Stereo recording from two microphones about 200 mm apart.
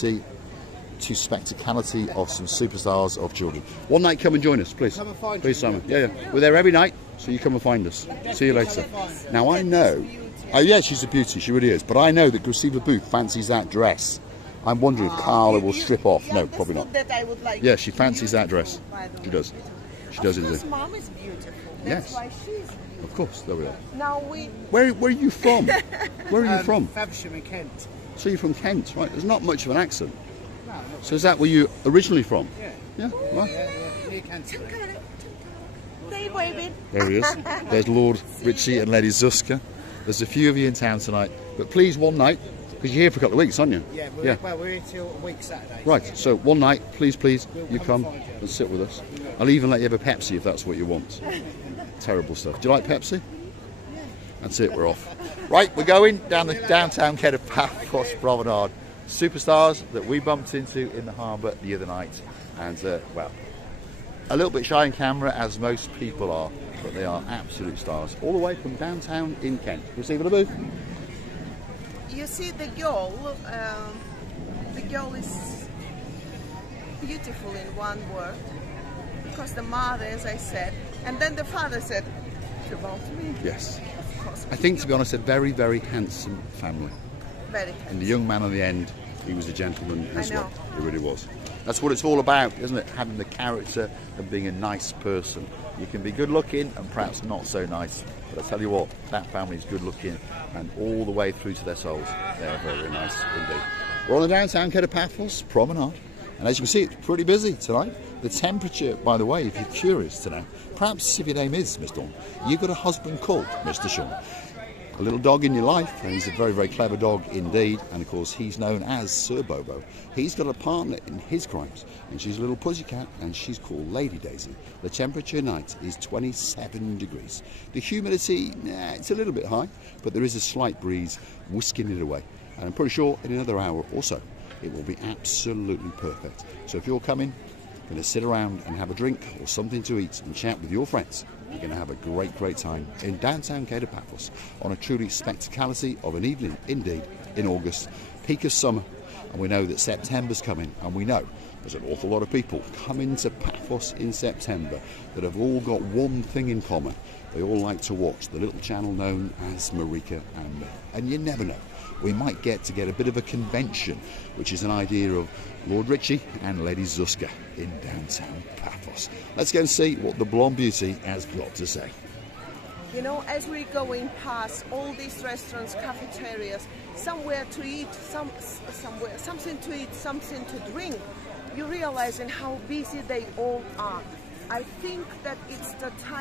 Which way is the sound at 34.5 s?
50° right (ahead or behind).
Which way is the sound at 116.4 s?
35° left (ahead or behind).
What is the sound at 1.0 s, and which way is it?
Speech, 25° left (ahead or behind).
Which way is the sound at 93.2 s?
10° right (ahead or behind).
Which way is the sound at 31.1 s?
60° left (ahead or behind).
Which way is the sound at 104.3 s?
55° left (ahead or behind).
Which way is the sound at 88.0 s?
60° left (ahead or behind).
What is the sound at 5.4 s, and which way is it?
Speech, 55° left (ahead or behind).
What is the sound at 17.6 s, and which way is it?
Speech, 60° left (ahead or behind).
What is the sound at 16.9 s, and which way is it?
Speech, 40° right (ahead or behind).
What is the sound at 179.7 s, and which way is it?
A woman's voice, centre (ahead or behind).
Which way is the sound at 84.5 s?
60° left (ahead or behind).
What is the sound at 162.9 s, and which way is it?
Speech, 40° left (ahead or behind).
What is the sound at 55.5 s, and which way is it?
A man's voice, centre (ahead or behind).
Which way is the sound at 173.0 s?
10° left (ahead or behind).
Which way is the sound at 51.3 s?
40° right (ahead or behind).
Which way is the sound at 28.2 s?
60° left (ahead or behind).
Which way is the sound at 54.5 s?
65° left (ahead or behind).